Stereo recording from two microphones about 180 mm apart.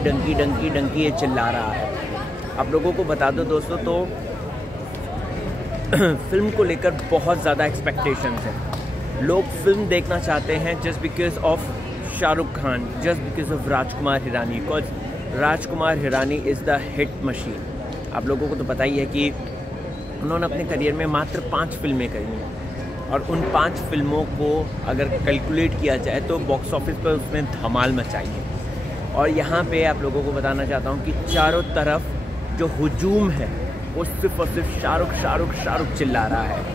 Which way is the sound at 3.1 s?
5° right (ahead or behind).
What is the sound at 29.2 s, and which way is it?
Speech, 5° right (ahead or behind).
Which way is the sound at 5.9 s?
5° right (ahead or behind).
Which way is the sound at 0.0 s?
5° right (ahead or behind).